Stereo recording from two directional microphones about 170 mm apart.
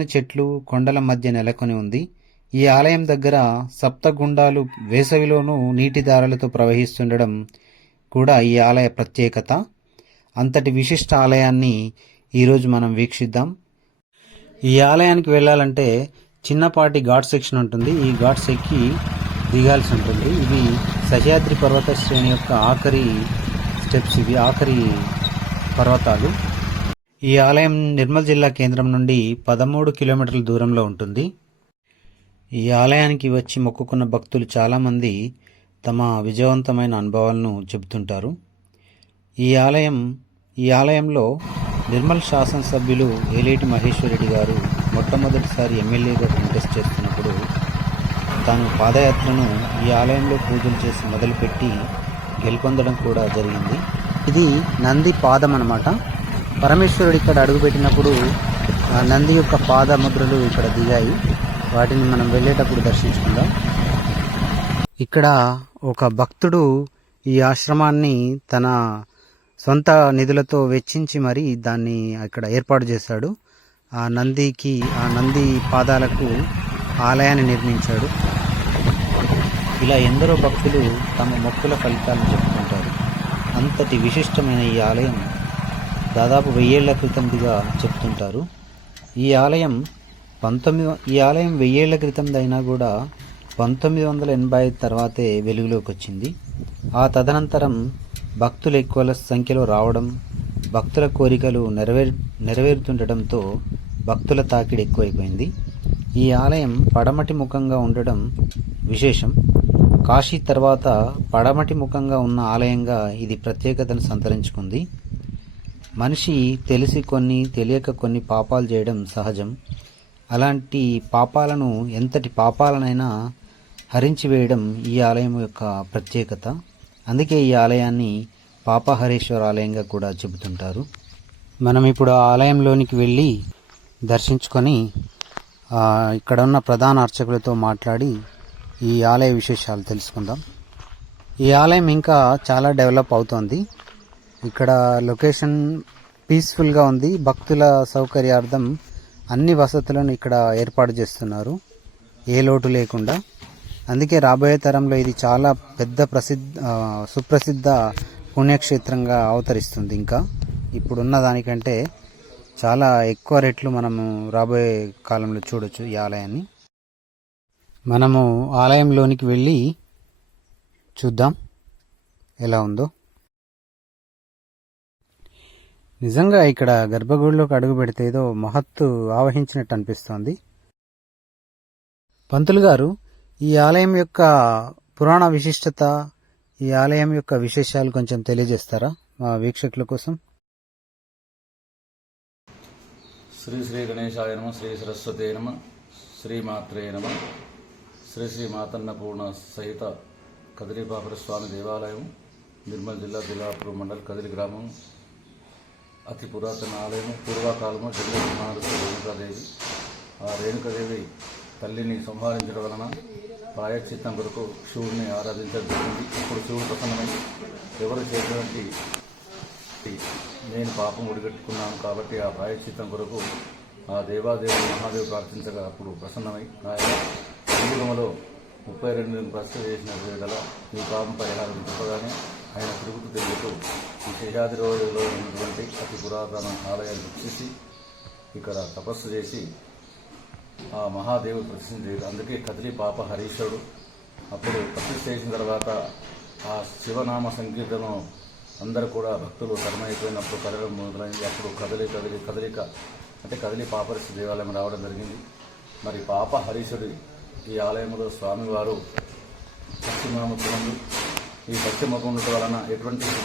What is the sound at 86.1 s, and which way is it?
Speech, 35° right (ahead or behind).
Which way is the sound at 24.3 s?
40° right (ahead or behind).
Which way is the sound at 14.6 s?
45° right (ahead or behind).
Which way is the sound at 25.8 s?
35° right (ahead or behind).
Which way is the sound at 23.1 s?
Centre (ahead or behind).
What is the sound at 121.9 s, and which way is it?
A man's voice, 30° right (ahead or behind).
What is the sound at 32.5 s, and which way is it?
A man's voice, 50° right (ahead or behind).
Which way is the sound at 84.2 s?
40° right (ahead or behind).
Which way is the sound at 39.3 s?
45° right (ahead or behind).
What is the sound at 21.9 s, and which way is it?
Speech, 5° right (ahead or behind).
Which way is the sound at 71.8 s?
10° right (ahead or behind).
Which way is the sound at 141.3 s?
30° right (ahead or behind).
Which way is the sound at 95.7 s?
30° right (ahead or behind).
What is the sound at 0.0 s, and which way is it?
Speech, 55° right (ahead or behind).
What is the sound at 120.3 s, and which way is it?
A man's voice, 30° right (ahead or behind).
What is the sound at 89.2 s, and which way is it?
Speech, 35° right (ahead or behind).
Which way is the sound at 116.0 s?
30° right (ahead or behind).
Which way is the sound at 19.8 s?
5° right (ahead or behind).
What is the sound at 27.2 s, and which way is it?
A man's voice, 50° right (ahead or behind).